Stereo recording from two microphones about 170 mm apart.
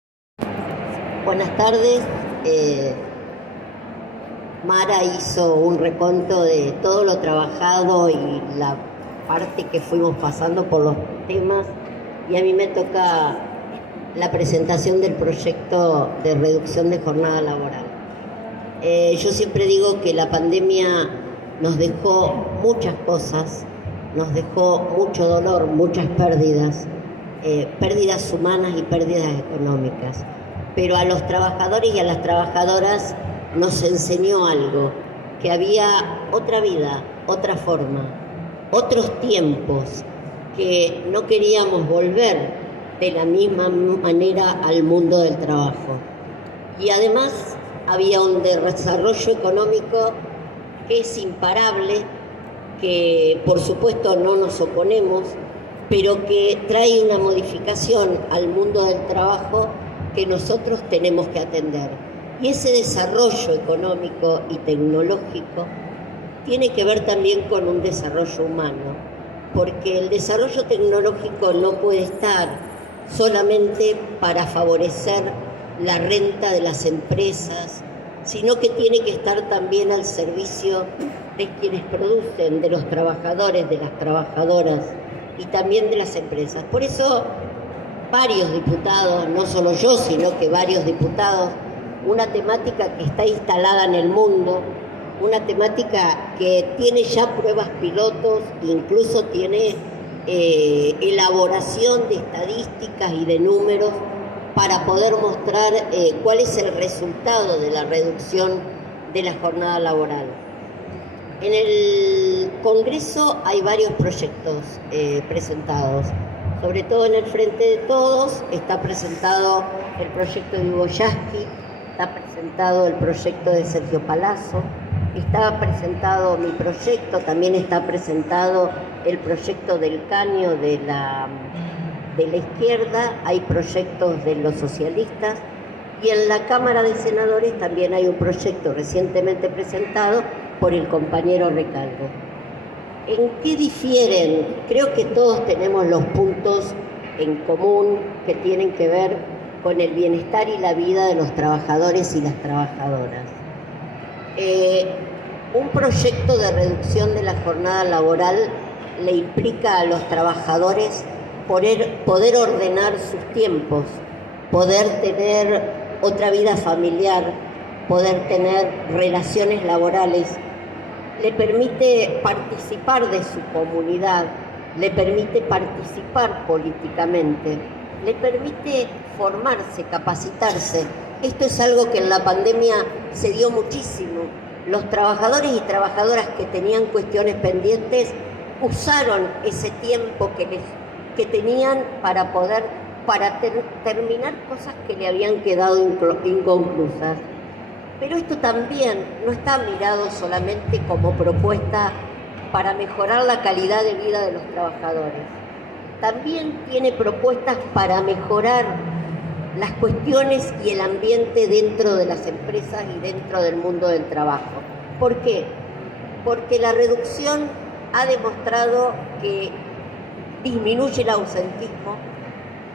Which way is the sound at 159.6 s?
30° right (ahead or behind).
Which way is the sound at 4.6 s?
40° right (ahead or behind).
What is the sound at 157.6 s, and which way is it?
A woman's voice, 30° right (ahead or behind).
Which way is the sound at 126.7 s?
35° right (ahead or behind).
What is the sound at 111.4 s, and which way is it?
A woman's voice, 40° right (ahead or behind).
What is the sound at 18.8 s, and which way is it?
A woman's voice, 40° right (ahead or behind).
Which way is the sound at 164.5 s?
35° right (ahead or behind).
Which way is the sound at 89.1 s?
40° right (ahead or behind).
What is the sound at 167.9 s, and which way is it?
A woman's voice, 30° right (ahead or behind).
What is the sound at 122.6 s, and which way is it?
Speech, 35° right (ahead or behind).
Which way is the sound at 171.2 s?
30° right (ahead or behind).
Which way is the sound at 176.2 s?
30° right (ahead or behind).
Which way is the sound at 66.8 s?
40° right (ahead or behind).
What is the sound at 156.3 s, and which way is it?
A woman's voice, 30° right (ahead or behind).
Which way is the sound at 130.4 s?
15° right (ahead or behind).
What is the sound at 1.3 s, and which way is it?
A woman's voice, 45° right (ahead or behind).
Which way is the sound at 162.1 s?
30° right (ahead or behind).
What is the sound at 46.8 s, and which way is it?
A woman's voice, 40° right (ahead or behind).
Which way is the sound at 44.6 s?
40° right (ahead or behind).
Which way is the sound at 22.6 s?
40° right (ahead or behind).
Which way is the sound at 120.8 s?
20° right (ahead or behind).